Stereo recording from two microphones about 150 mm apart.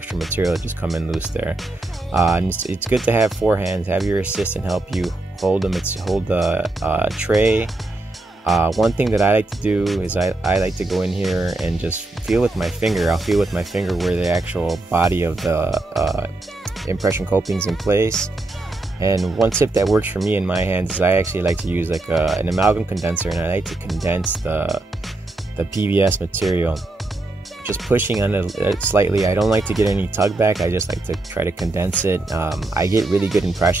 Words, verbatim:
extra material just coming loose there. Uh, and it's, it's good to have four hands. Have your assistant help you hold them. It's hold the uh, tray. Uh, one thing that I like to do is I, I like to go in here and just feel with my finger. I'll feel with my finger where the actual body of the uh, impression coping is in place. And one tip that works for me in my hands is I actually like to use like a, an amalgam condenser, and I like to condense the the P V S material. Just pushing on it slightly. I don't like to get any tug back. I just like to try to condense it. Um, I get really good impressions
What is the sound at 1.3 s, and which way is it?
Speech, 10° right (ahead or behind).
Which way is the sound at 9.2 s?
10° right (ahead or behind).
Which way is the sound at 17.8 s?
20° right (ahead or behind).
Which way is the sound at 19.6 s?
25° right (ahead or behind).